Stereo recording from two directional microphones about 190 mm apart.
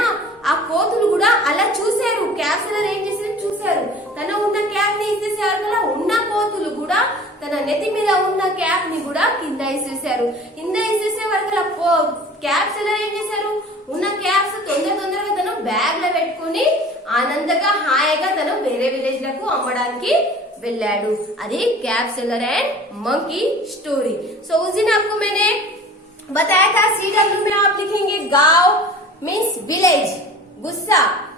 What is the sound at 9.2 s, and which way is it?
A woman's voice, 5° right (ahead or behind).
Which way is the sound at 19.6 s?
5° left (ahead or behind).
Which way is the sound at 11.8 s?
5° right (ahead or behind).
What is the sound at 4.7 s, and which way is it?
A woman's voice, centre (ahead or behind).